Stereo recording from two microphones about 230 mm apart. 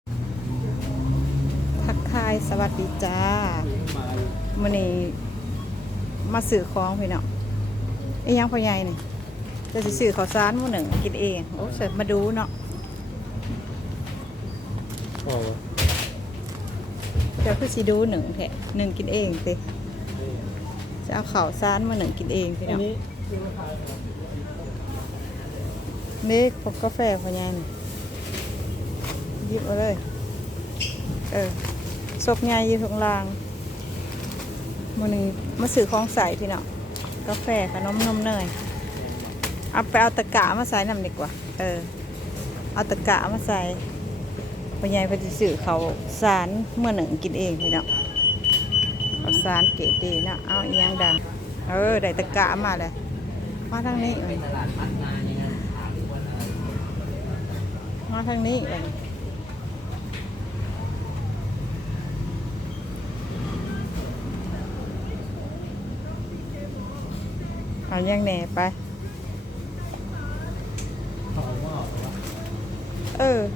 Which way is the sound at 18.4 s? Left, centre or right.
Left.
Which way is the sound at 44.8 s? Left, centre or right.
Centre.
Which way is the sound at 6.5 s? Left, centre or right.
Centre.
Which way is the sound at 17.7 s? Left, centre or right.
Centre.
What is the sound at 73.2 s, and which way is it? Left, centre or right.
Speech, centre.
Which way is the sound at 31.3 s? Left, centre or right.
Centre.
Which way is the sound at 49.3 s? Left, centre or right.
Centre.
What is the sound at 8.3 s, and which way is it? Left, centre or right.
Speech, centre.